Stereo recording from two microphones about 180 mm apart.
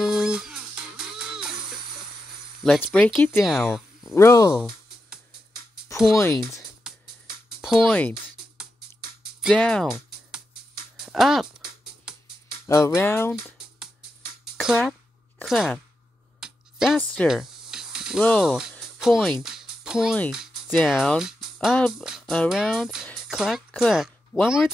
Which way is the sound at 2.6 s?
5° left (ahead or behind).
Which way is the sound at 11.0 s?
Centre (ahead or behind).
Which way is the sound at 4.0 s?
15° left (ahead or behind).